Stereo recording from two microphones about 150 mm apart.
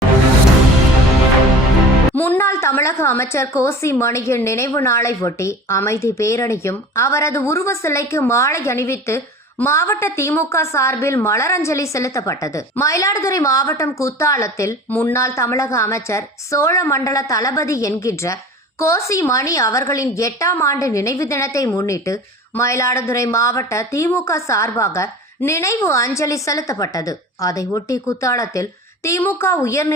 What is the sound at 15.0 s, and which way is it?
A woman's voice, 15° left (ahead or behind).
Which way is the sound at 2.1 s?
15° left (ahead or behind).